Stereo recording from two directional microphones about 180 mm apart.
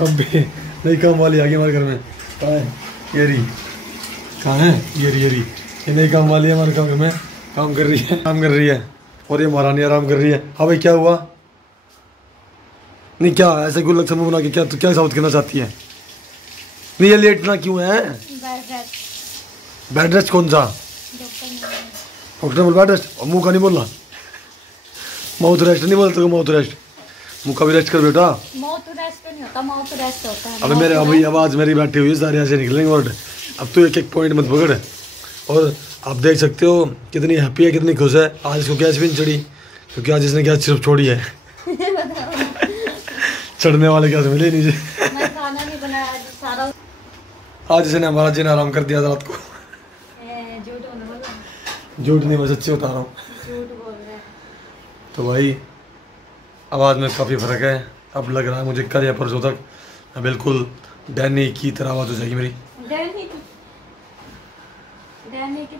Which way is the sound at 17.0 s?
10° right (ahead or behind).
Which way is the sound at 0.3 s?
35° right (ahead or behind).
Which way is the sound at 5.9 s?
35° right (ahead or behind).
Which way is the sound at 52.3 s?
20° right (ahead or behind).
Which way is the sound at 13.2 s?
10° right (ahead or behind).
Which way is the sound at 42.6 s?
Centre (ahead or behind).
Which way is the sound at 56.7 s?
5° right (ahead or behind).